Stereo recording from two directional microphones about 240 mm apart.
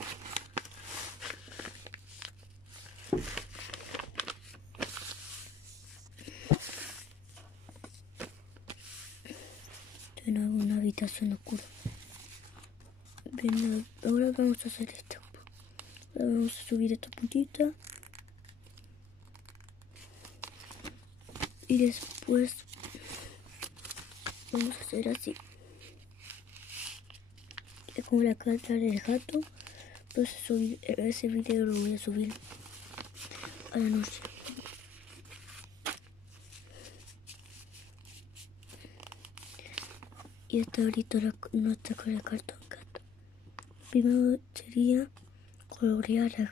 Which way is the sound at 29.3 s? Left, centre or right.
Centre.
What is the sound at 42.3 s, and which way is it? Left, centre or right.
Whispering, left.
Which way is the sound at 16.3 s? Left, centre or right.
Left.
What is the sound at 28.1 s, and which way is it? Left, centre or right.
Speech, left.